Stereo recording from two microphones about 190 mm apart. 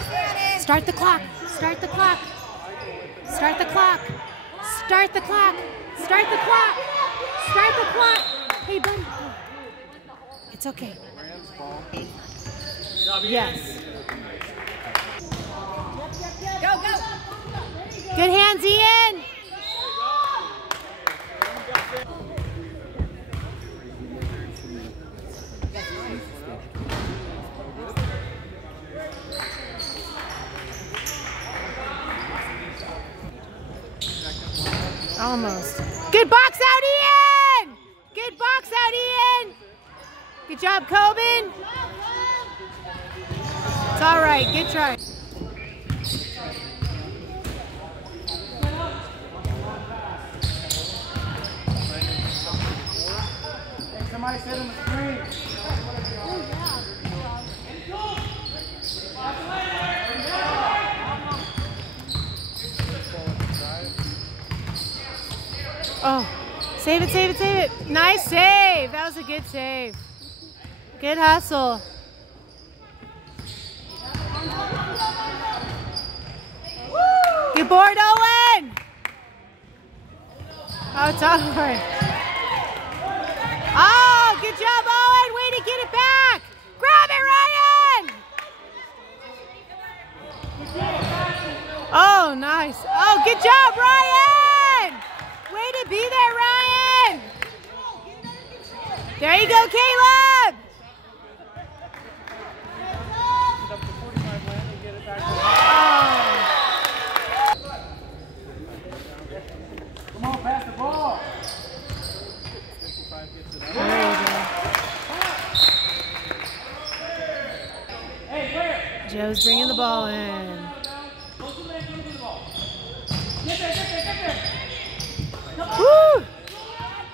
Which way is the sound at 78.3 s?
10° right (ahead or behind).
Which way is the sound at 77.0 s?
25° left (ahead or behind).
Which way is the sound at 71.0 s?
10° right (ahead or behind).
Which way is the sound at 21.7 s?
25° left (ahead or behind).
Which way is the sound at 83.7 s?
10° right (ahead or behind).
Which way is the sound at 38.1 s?
10° right (ahead or behind).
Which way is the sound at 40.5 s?
10° right (ahead or behind).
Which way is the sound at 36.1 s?
10° right (ahead or behind).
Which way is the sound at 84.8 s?
10° right (ahead or behind).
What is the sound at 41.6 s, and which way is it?
Crowd, 45° left (ahead or behind).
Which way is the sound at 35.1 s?
10° right (ahead or behind).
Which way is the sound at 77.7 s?
10° right (ahead or behind).